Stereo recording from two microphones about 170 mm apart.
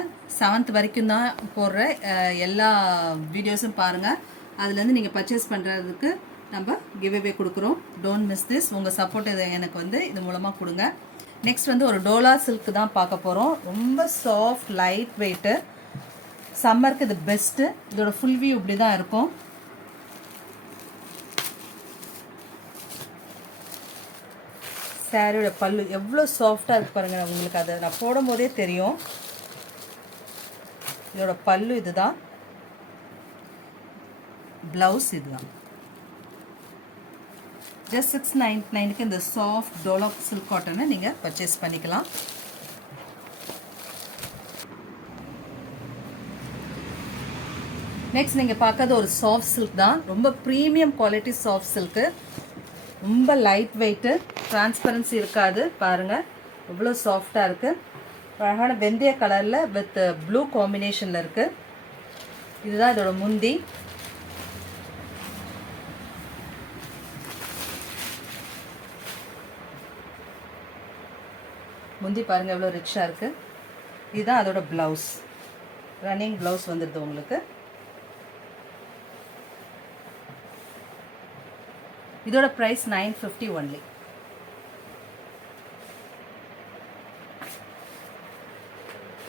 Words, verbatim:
Seventh வரைக்கும் தான் போடுற எல்லா வீடியோஸும் பாருங்கள். அதுலேருந்து நீங்கள் பர்ச்சேஸ் பண்ணுறதுக்கு நம்ம கிவ்அவே கொடுக்குறோம். Don't miss this. உங்கள் சப்போர்ட் இதை எனக்கு வந்து இது மூலமாக கொடுங்க. நெக்ஸ்ட் வந்து ஒரு டோலா சில்க் தான் பார்க்க போகிறோம். ரொம்ப சாஃப்ட் லைட் வெயிட்டு, சம்மருக்கு இது பெஸ்ட்டு. இதோட ஃபுல் வியூ இப்படி தான் இருக்கும். சாரியோட பல்லு எவ்வளோ சாஃப்டாக இருக்கு பாருங்கள். உங்களுக்கு அதை நான் போடும் போதே தெரியும். இதோட பல்லு இதுதான், ப்ளவுஸ் இதுதான். ஜஸ்ட் சிக்ஸ் நைன்டி நைனுக்கு இந்த சாஃப்ட் டோலா சில்க் காட்டனை நீங்கள் பர்ச்சேஸ் பண்ணிக்கலாம். நெக்ஸ்ட் நீங்கள் பார்க்காத ஒரு சாஃப்ட் சில்க் தான். ரொம்ப ப்ரீமியம் குவாலிட்டி சாஃப்ட் சில்க்கு. ரொம்ப லைட் வெயிட்டு, டிரான்ஸ்பரன்சி இருக்காது. பாருங்கள் எவ்வளோ சாஃப்டாக இருக்குது. அழகான வெந்தய கலரில் வித் ப்ளூ காம்பினேஷனில் இருக்குது. இதுதான் இதோட முந்தி. முந்தி பாருங்கள் எவ்வளோ ரிச்சாக இருக்குது. இதுதான் அதோட ப்ளவுஸ். ரன்னிங் ப்ளவுஸ் வந்துடுது உங்களுக்கு. இதோட ப்ரைஸ் நைன் ஃபிஃப்டி ஒன்லி.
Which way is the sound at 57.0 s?
15° right (ahead or behind).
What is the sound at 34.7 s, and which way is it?
Speech, 90° left.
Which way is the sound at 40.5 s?
90° left.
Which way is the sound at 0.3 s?
90° left.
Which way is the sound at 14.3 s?
15° left (ahead or behind).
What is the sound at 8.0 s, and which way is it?
Speech, 90° left.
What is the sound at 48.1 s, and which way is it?
A woman's voice, 45° left (ahead or behind).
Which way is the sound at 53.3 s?
30° left (ahead or behind).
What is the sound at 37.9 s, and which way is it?
Speech, 65° left (ahead or behind).